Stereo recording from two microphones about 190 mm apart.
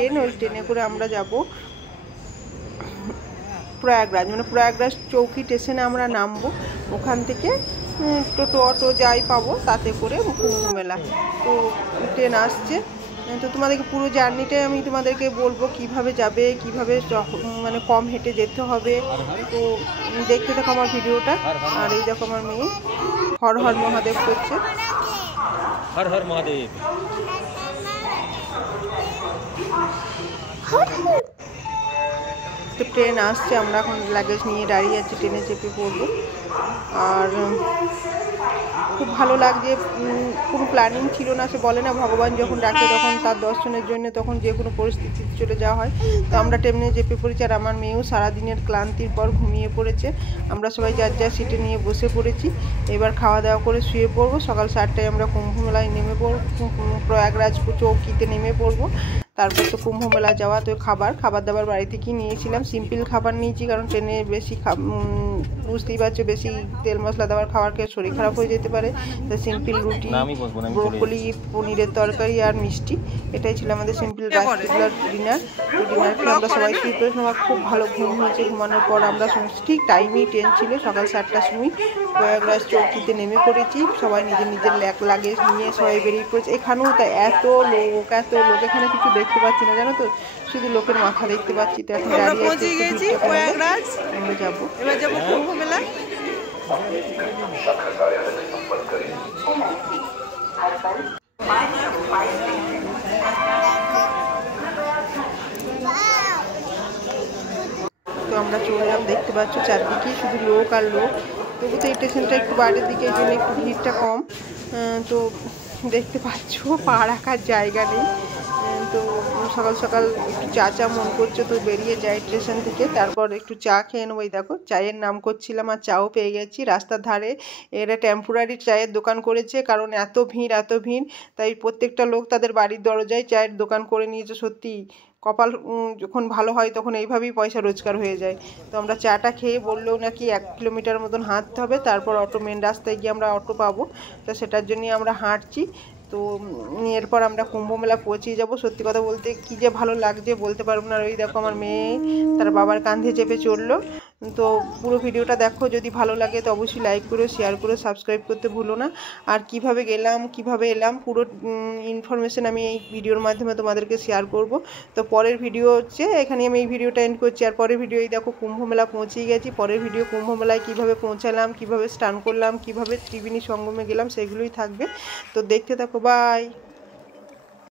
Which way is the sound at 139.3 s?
5° left (ahead or behind).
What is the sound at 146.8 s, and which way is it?
Speech, 5° left (ahead or behind).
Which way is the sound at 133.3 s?
5° left (ahead or behind).